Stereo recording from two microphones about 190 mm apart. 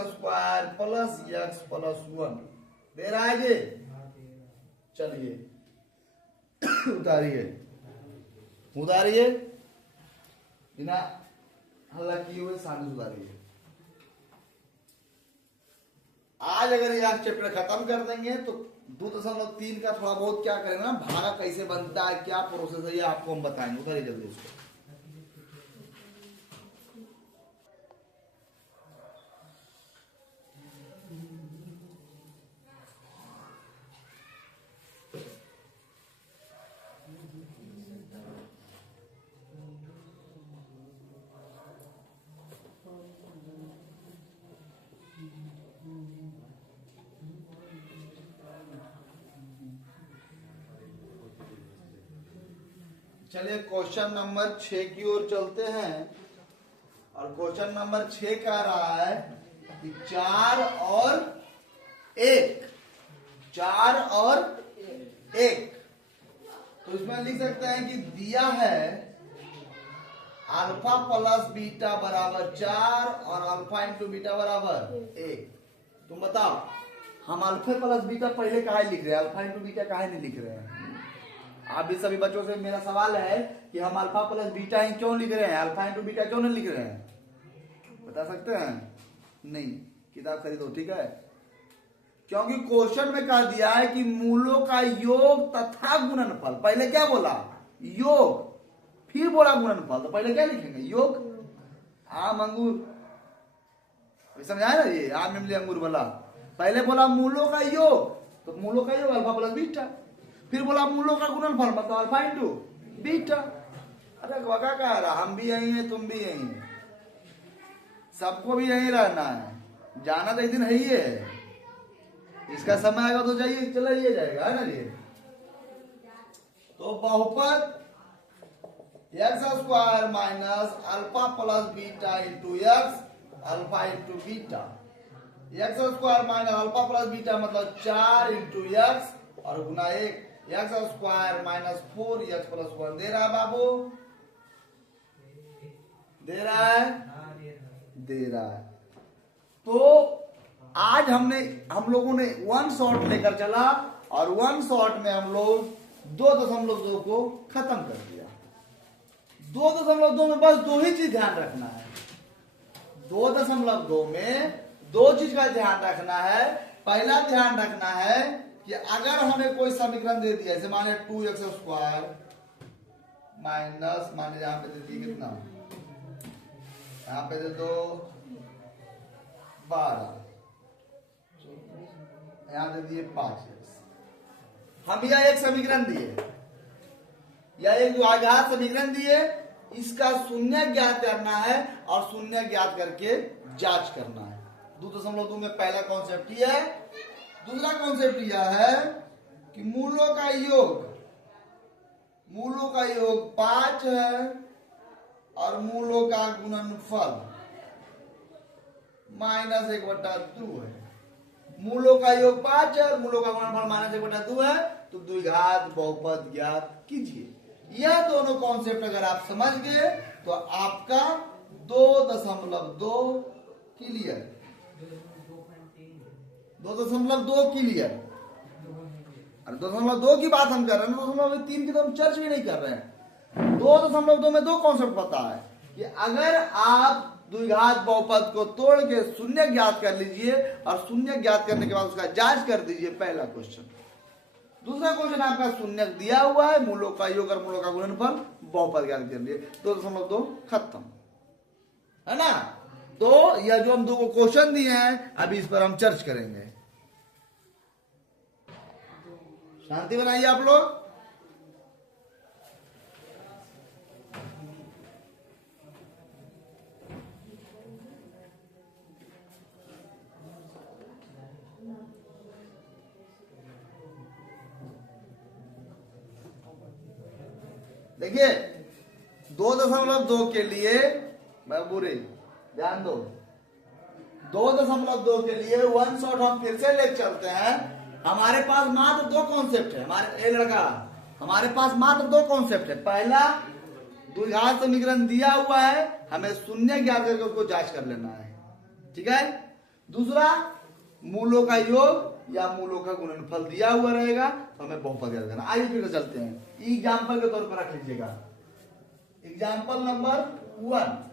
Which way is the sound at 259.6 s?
45° right (ahead or behind).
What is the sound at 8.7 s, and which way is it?
A man's voice, 45° right (ahead or behind).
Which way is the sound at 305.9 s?
Centre (ahead or behind).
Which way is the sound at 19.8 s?
35° right (ahead or behind).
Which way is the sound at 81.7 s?
10° right (ahead or behind).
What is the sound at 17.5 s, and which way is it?
A man's voice, 35° right (ahead or behind).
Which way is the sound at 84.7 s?
10° right (ahead or behind).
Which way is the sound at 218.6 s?
30° right (ahead or behind).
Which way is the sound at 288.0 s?
40° right (ahead or behind).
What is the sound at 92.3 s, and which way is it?
Speech, 15° right (ahead or behind).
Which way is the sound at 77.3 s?
25° right (ahead or behind).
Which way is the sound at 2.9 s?
10° right (ahead or behind).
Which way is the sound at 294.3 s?
Centre (ahead or behind).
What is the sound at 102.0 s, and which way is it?
A man's voice, 5° right (ahead or behind).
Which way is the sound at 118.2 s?
5° right (ahead or behind).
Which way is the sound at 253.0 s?
65° right (ahead or behind).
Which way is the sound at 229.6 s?
10° right (ahead or behind).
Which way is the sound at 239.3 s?
10° right (ahead or behind).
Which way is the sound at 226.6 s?
30° right (ahead or behind).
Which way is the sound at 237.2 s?
Centre (ahead or behind).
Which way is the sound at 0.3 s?
15° right (ahead or behind).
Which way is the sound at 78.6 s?
15° right (ahead or behind).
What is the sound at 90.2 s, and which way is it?
Speech, 10° right (ahead or behind).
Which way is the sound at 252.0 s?
35° right (ahead or behind).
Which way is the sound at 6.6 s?
60° right (ahead or behind).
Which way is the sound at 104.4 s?
5° right (ahead or behind).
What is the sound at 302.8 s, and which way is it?
A man's voice, 5° right (ahead or behind).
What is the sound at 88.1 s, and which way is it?
Speech, 10° right (ahead or behind).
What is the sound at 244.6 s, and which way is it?
A man's voice, 5° right (ahead or behind).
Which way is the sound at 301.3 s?
Centre (ahead or behind).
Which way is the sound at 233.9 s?
5° right (ahead or behind).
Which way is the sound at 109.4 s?
5° right (ahead or behind).